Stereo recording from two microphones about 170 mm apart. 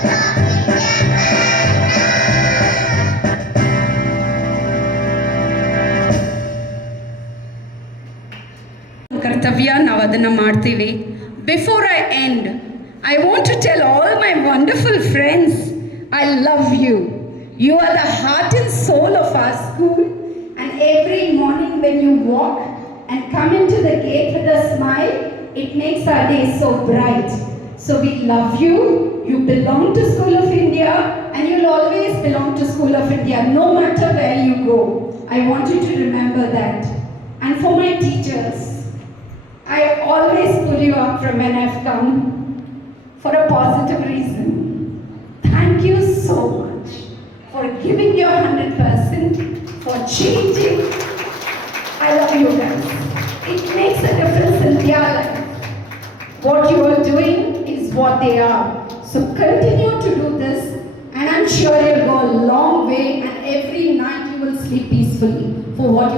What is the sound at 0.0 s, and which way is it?
Music, 50° left (ahead or behind).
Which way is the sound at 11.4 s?
70° left (ahead or behind).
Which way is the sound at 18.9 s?
70° left (ahead or behind).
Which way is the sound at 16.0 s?
70° left (ahead or behind).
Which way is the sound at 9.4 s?
70° left (ahead or behind).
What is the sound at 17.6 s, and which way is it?
A woman's voice, 65° left (ahead or behind).